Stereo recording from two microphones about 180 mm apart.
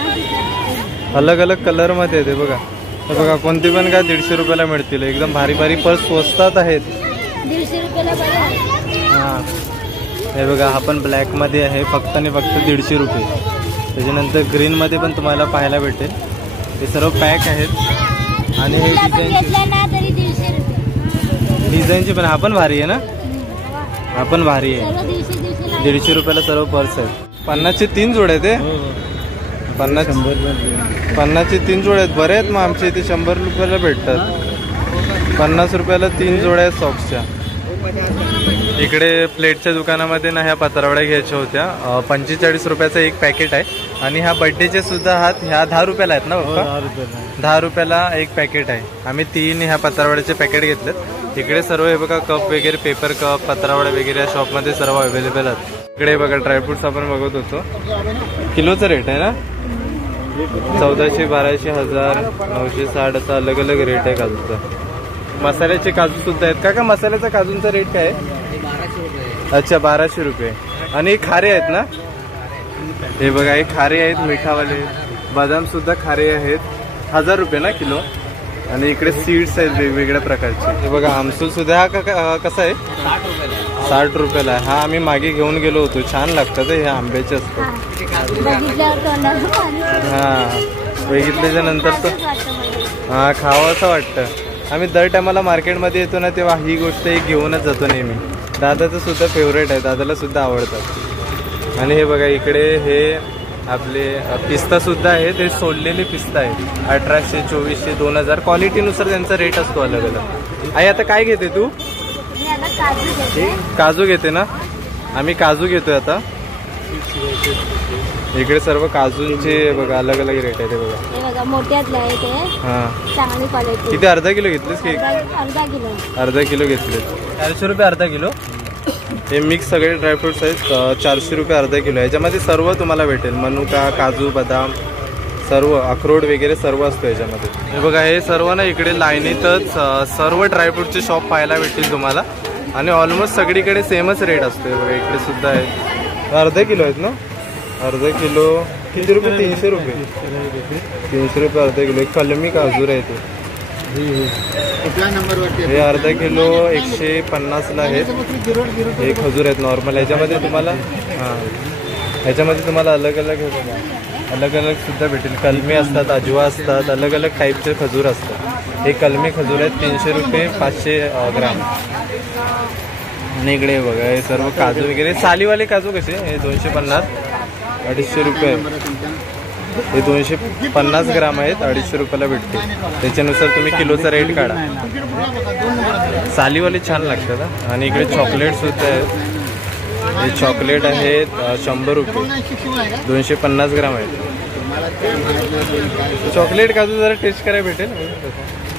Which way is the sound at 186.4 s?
Centre (ahead or behind).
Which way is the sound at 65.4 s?
5° right (ahead or behind).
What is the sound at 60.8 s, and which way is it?
Speech, 5° right (ahead or behind).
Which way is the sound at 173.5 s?
Centre (ahead or behind).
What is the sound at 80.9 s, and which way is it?
Speech, centre (ahead or behind).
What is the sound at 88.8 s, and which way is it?
Speech, 20° right (ahead or behind).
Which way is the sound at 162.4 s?
5° left (ahead or behind).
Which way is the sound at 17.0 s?
15° right (ahead or behind).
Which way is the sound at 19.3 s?
30° left (ahead or behind).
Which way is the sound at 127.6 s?
10° right (ahead or behind).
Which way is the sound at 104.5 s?
Centre (ahead or behind).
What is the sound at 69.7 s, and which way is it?
Speech, 15° right (ahead or behind).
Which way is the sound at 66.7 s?
20° right (ahead or behind).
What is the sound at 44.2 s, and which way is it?
Speech, 10° left (ahead or behind).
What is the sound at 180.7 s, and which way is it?
A man's voice, 5° left (ahead or behind).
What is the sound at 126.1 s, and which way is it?
Speech, centre (ahead or behind).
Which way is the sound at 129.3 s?
Centre (ahead or behind).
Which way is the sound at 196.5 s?
Centre (ahead or behind).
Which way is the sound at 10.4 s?
10° right (ahead or behind).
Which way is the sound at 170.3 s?
5° left (ahead or behind).